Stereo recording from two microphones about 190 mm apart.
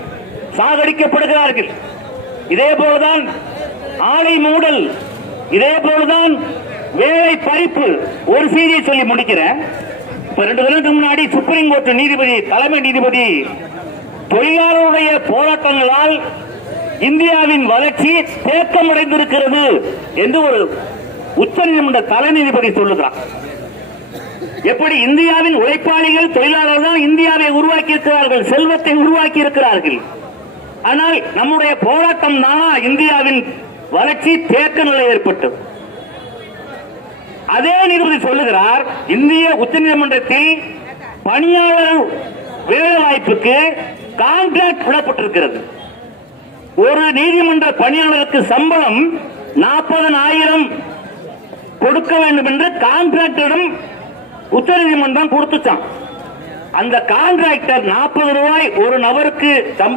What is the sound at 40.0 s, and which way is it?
A man's voice, 40° left (ahead or behind).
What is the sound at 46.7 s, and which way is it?
A man's voice, 40° left (ahead or behind).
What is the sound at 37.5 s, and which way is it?
A man's voice, 40° left (ahead or behind).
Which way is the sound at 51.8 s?
40° left (ahead or behind).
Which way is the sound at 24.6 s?
45° left (ahead or behind).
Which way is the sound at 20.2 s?
35° left (ahead or behind).